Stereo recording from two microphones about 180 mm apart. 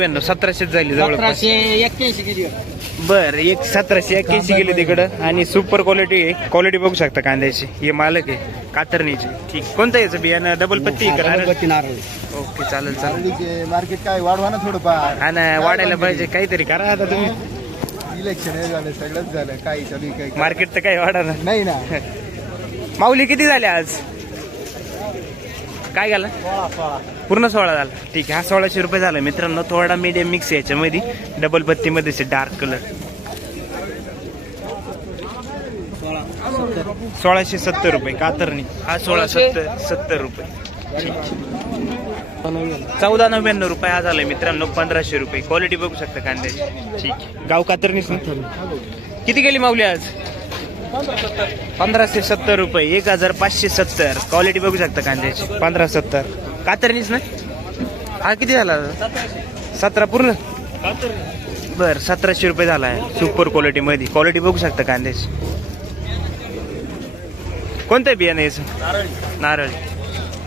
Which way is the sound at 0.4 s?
20° right (ahead or behind).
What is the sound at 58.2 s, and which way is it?
A man's voice, 25° right (ahead or behind).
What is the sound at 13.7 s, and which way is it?
A man's voice, 10° right (ahead or behind).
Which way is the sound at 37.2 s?
5° right (ahead or behind).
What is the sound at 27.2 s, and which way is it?
A man's voice, 10° right (ahead or behind).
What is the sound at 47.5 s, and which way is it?
Speech, 35° right (ahead or behind).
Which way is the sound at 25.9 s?
5° right (ahead or behind).